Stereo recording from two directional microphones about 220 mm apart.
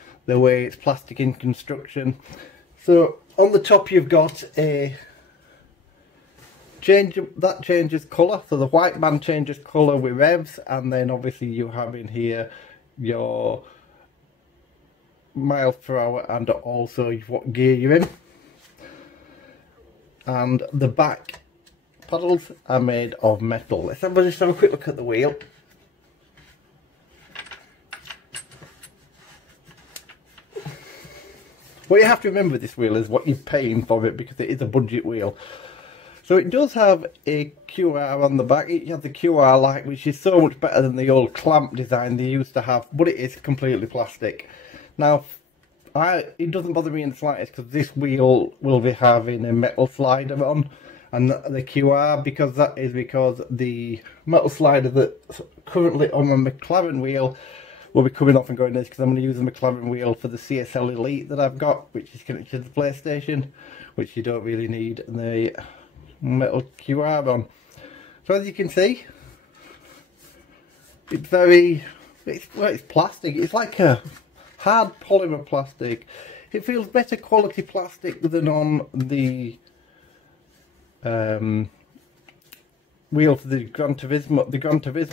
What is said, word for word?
the way it's plastic in construction. So on the top you've got a change, that changes colour, so the white band changes colour with revs, and then obviously you have in here your miles per hour and also what gear you're in. And the back paddles are made of metal. Let's have, just have a quick look at the wheel. What you have to remember with this wheel is what you're paying for it, because it is a budget wheel. So it does have a Q R on the back. It has a Q R light, which is so much better than the old clamp design they used to have, but it is completely plastic. Now, I, it doesn't bother me in the slightest, because this wheel will be having a metal slider on, and the, the Q R, because that is because the metal slider that's currently on my McLaren wheel will be coming off and going this, because I'm going to use the McLaren wheel for the C S L Elite that I've got, which is connected to the PlayStation, which you don't really need the metal Q R on. So as you can see, it's very, it's, well, it's plastic. It's like a hard polymer plastic. It feels better quality plastic than on the um, wheel for the Gran Turismo, the Gran Turismo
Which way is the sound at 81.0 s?
25° left (ahead or behind).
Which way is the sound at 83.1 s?
25° left (ahead or behind).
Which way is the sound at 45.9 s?
30° left (ahead or behind).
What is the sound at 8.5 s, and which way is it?
Speech, 20° left (ahead or behind).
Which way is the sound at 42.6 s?
40° left (ahead or behind).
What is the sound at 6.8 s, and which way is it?
Speech, 35° left (ahead or behind).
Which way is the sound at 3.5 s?
50° left (ahead or behind).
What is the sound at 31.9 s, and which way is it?
Speech, 45° left (ahead or behind).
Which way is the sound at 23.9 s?
50° left (ahead or behind).